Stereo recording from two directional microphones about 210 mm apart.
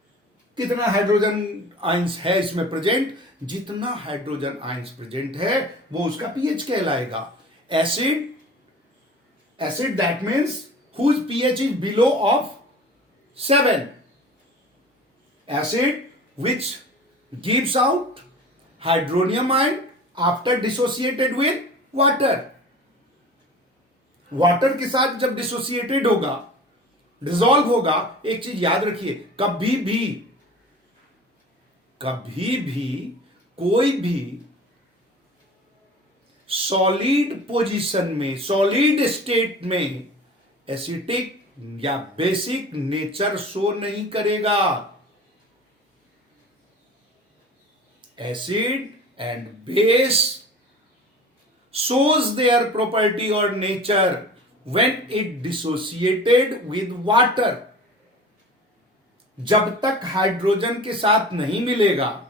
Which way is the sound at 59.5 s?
20° right (ahead or behind).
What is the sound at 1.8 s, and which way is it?
Speech, 25° right (ahead or behind).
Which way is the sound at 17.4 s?
25° right (ahead or behind).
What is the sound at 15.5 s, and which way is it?
Speech, 25° right (ahead or behind).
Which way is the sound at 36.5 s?
25° right (ahead or behind).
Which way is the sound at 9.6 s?
25° right (ahead or behind).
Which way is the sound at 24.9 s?
25° right (ahead or behind).